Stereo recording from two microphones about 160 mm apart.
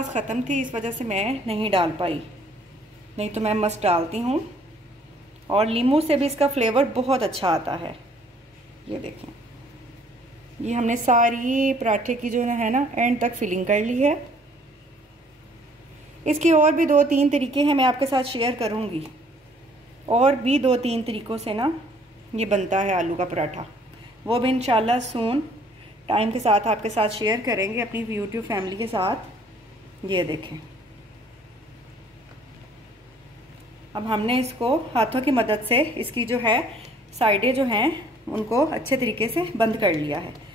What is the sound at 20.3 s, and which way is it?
A woman's voice, 40° right (ahead or behind).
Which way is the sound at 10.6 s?
45° right (ahead or behind).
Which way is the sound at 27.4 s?
20° right (ahead or behind).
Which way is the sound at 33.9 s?
35° right (ahead or behind).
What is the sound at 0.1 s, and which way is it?
A woman's voice, 50° right (ahead or behind).